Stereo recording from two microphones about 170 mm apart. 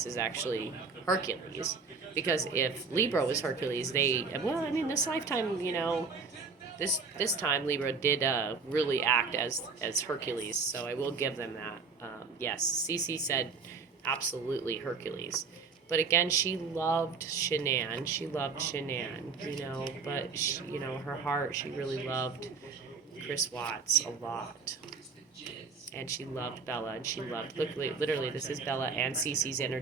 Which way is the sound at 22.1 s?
20° left (ahead or behind).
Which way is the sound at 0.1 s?
15° left (ahead or behind).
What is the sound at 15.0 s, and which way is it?
Speech, 20° left (ahead or behind).